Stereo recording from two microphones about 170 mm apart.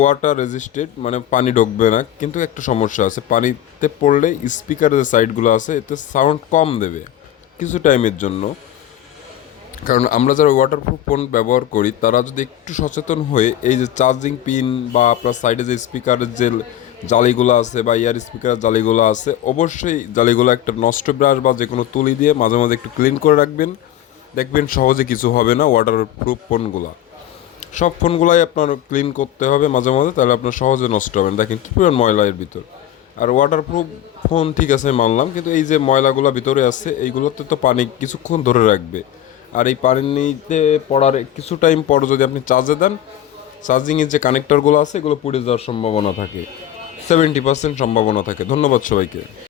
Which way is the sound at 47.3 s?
40° left (ahead or behind).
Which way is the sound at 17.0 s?
45° left (ahead or behind).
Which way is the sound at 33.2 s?
50° left (ahead or behind).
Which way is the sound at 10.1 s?
50° left (ahead or behind).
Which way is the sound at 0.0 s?
45° left (ahead or behind).